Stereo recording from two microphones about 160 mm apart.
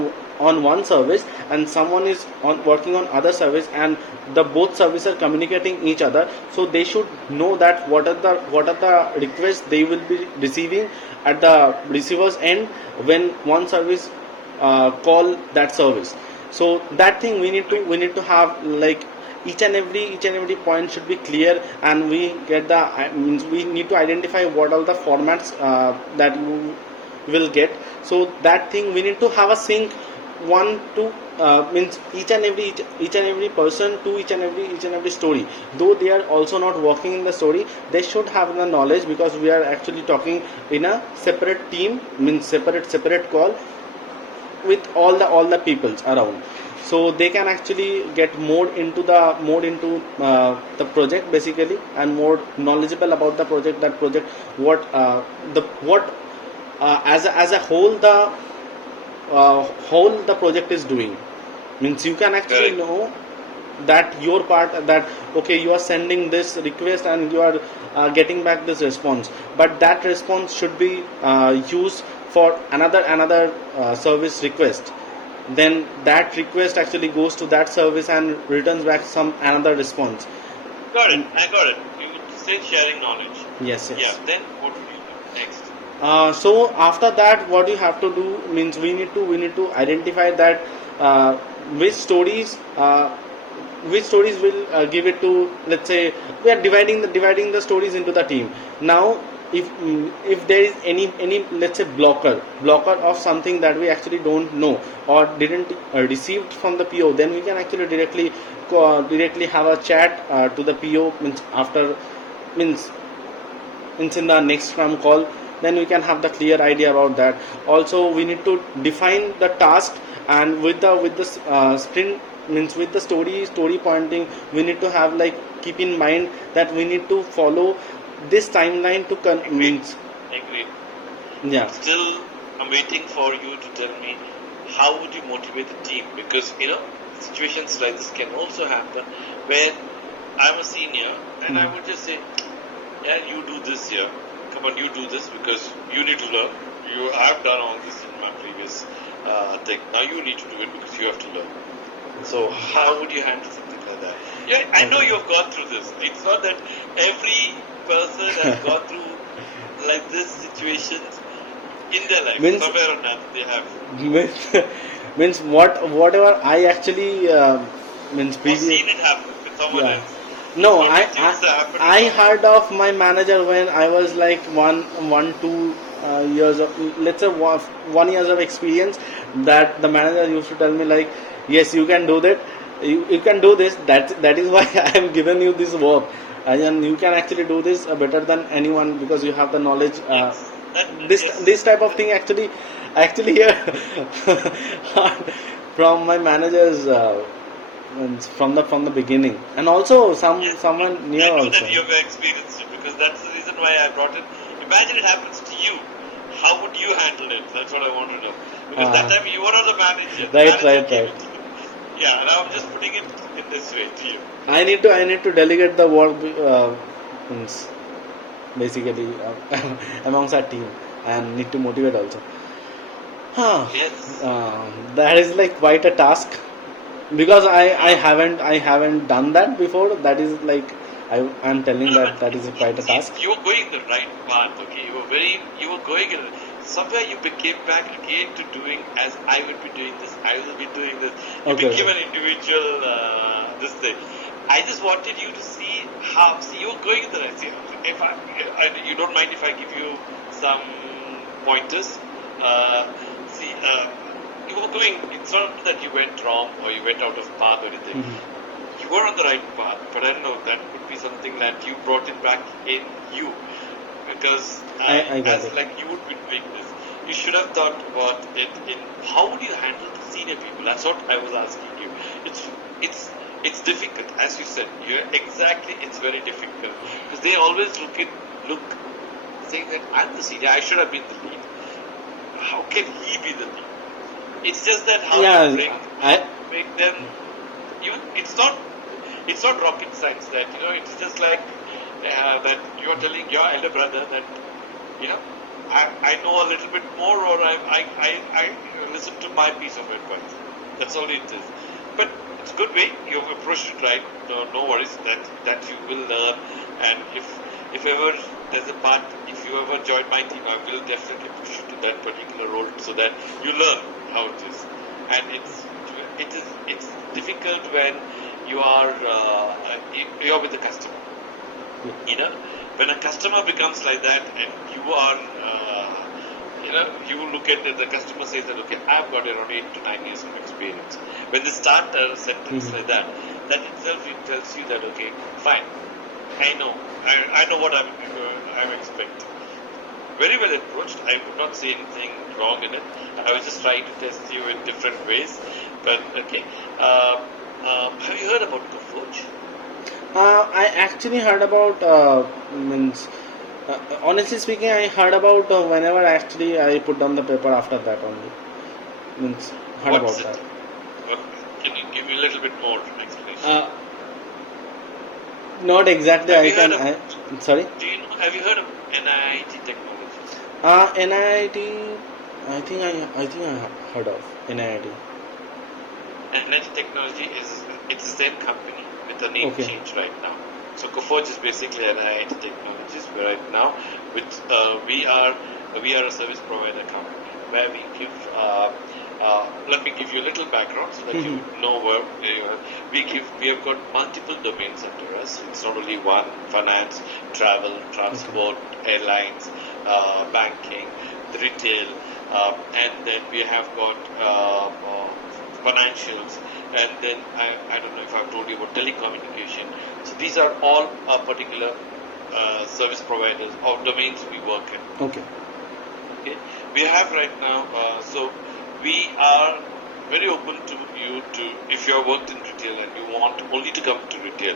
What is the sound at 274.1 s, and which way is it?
Speech, 55° right (ahead or behind).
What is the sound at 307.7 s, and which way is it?
Speech, 55° right (ahead or behind).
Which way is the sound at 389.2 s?
55° right (ahead or behind).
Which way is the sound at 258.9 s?
55° right (ahead or behind).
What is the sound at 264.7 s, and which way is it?
Speech, 55° right (ahead or behind).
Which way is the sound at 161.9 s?
55° right (ahead or behind).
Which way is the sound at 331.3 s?
55° right (ahead or behind).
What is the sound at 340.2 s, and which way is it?
A man's voice, 55° right (ahead or behind).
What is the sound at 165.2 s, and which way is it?
A man's voice, 45° right (ahead or behind).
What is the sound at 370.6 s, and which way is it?
Speech, 45° right (ahead or behind).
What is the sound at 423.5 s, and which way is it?
Speech, 55° right (ahead or behind).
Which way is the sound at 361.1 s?
55° right (ahead or behind).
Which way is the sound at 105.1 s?
45° right (ahead or behind).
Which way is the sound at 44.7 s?
50° right (ahead or behind).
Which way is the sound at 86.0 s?
45° right (ahead or behind).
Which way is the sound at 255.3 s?
55° right (ahead or behind).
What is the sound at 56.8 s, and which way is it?
Speech, 55° right (ahead or behind).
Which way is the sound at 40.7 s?
50° right (ahead or behind).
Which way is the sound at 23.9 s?
50° right (ahead or behind).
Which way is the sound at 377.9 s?
50° right (ahead or behind).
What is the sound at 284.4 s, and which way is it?
A man's voice, 55° right (ahead or behind).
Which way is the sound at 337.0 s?
50° right (ahead or behind).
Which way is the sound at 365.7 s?
45° right (ahead or behind).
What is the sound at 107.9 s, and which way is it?
Speech, 50° right (ahead or behind).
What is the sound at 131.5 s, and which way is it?
Speech, 55° right (ahead or behind).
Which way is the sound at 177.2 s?
45° right (ahead or behind).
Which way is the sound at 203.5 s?
55° right (ahead or behind).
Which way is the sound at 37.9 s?
45° right (ahead or behind).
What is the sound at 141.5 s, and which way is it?
A man's voice, 55° right (ahead or behind).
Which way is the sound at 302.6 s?
50° right (ahead or behind).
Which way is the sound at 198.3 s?
45° right (ahead or behind).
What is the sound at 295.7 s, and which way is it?
A man's voice, 55° right (ahead or behind).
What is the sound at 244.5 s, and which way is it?
Speech, 55° right (ahead or behind).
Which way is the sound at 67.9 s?
50° right (ahead or behind).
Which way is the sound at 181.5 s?
55° right (ahead or behind).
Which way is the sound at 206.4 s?
60° right (ahead or behind).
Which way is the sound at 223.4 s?
45° right (ahead or behind).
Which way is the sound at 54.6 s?
50° right (ahead or behind).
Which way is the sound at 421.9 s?
55° right (ahead or behind).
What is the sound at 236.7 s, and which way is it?
Speech, 55° right (ahead or behind).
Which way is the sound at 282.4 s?
55° right (ahead or behind).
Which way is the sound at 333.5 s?
55° right (ahead or behind).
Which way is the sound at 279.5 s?
55° right (ahead or behind).